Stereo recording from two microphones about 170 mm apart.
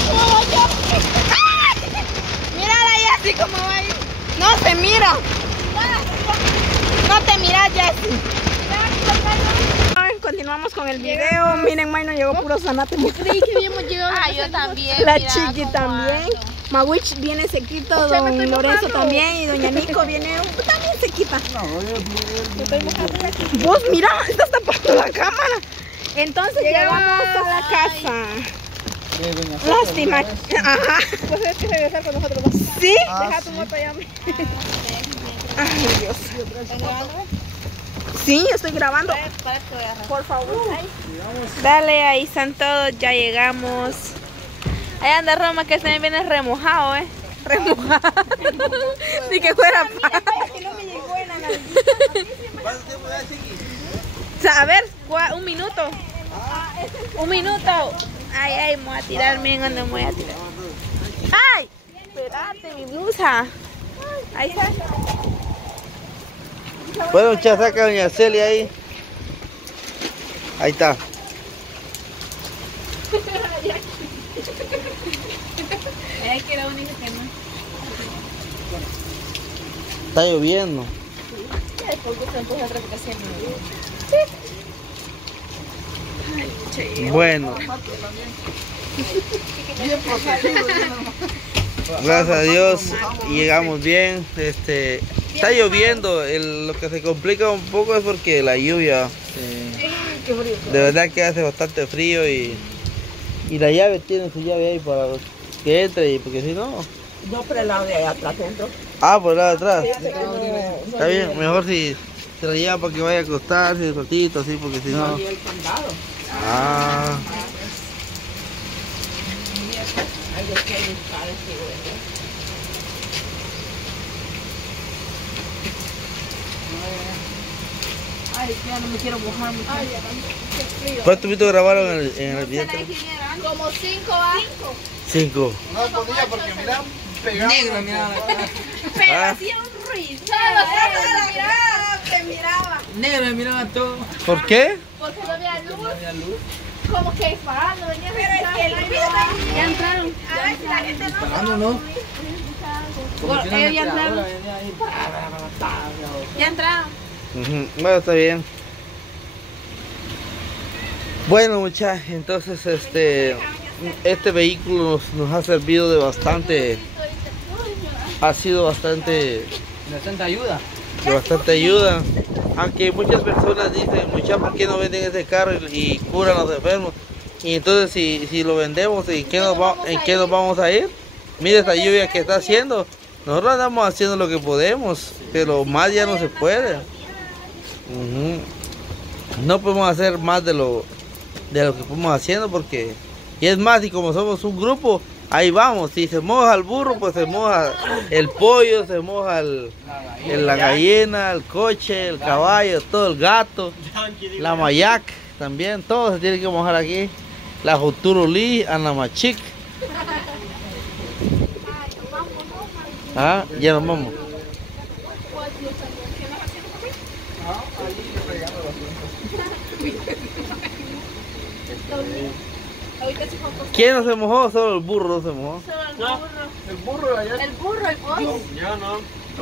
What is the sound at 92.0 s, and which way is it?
Speech, centre (ahead or behind).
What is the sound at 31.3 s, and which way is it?
Speech, 45° left (ahead or behind).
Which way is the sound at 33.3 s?
50° left (ahead or behind).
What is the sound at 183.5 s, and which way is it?
Speech, centre (ahead or behind).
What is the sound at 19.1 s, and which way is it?
Speech, 55° right (ahead or behind).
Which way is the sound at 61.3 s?
20° right (ahead or behind).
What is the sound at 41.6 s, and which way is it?
Speech, 10° right (ahead or behind).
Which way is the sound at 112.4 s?
10° left (ahead or behind).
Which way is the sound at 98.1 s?
20° right (ahead or behind).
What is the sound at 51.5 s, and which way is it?
Speech, 25° right (ahead or behind).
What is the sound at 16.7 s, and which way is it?
Speech, 25° right (ahead or behind).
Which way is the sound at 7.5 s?
5° right (ahead or behind).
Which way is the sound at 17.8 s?
40° right (ahead or behind).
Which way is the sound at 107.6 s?
15° left (ahead or behind).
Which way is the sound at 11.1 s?
Centre (ahead or behind).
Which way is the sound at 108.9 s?
5° right (ahead or behind).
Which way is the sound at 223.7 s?
10° left (ahead or behind).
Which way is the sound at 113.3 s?
25° right (ahead or behind).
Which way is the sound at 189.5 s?
Centre (ahead or behind).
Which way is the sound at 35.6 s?
5° left (ahead or behind).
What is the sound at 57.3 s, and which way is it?
Speech, 25° right (ahead or behind).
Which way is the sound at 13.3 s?
30° left (ahead or behind).